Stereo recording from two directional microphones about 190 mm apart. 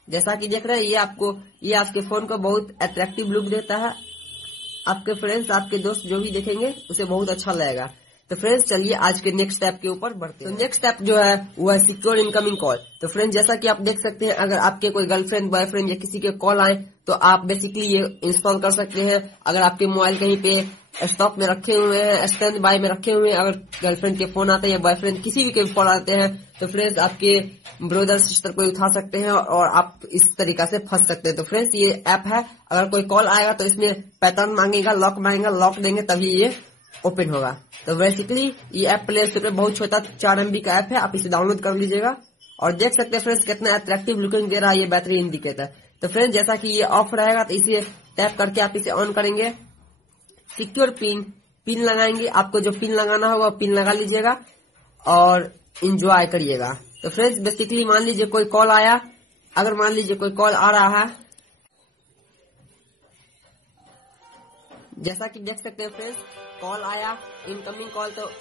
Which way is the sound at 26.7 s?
30° left (ahead or behind).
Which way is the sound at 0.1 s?
15° left (ahead or behind).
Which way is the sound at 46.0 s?
15° left (ahead or behind).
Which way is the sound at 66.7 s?
15° left (ahead or behind).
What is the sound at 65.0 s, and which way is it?
Speech, 15° left (ahead or behind).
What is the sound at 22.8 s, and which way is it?
Speech, 20° left (ahead or behind).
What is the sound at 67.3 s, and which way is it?
Music, 10° right (ahead or behind).